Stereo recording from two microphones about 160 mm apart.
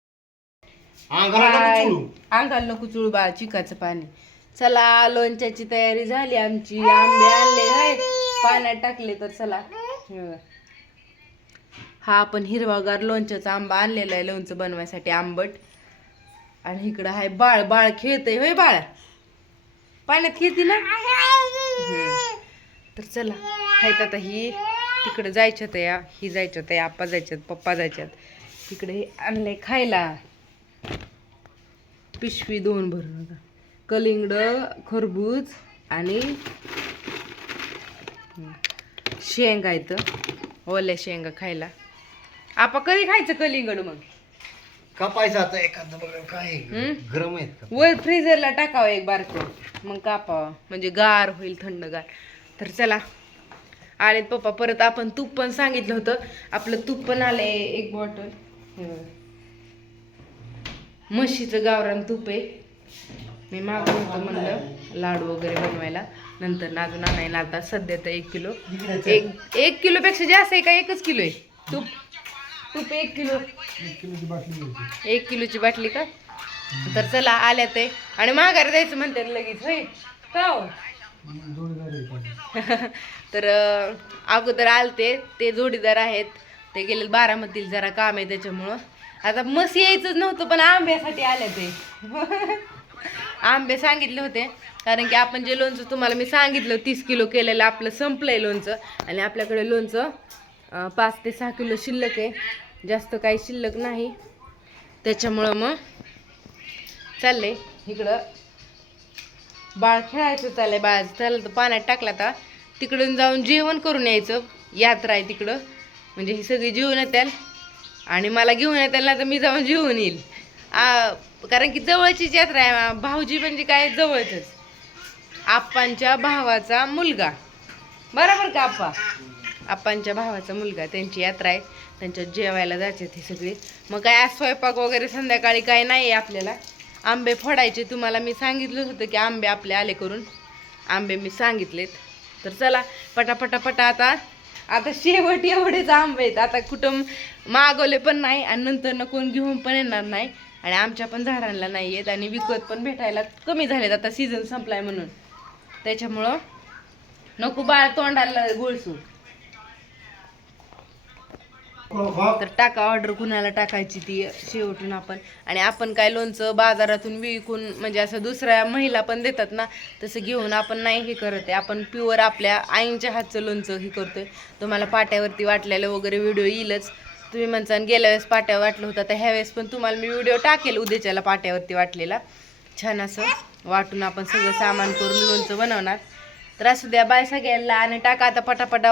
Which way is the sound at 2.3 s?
10° left (ahead or behind).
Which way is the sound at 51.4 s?
15° right (ahead or behind).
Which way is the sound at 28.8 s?
Centre (ahead or behind).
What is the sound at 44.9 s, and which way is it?
Speech, 15° right (ahead or behind).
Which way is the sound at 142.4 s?
5° right (ahead or behind).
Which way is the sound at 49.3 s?
5° right (ahead or behind).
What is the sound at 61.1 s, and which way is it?
Speech, 5° right (ahead or behind).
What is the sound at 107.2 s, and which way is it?
Speech, 5° right (ahead or behind).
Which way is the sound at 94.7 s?
5° left (ahead or behind).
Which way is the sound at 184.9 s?
55° right (ahead or behind).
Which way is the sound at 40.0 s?
15° right (ahead or behind).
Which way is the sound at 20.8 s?
15° right (ahead or behind).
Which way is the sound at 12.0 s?
20° left (ahead or behind).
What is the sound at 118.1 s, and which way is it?
A woman's voice, 5° right (ahead or behind).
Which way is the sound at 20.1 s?
20° left (ahead or behind).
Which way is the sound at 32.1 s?
15° left (ahead or behind).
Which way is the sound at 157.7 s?
5° left (ahead or behind).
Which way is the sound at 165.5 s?
Centre (ahead or behind).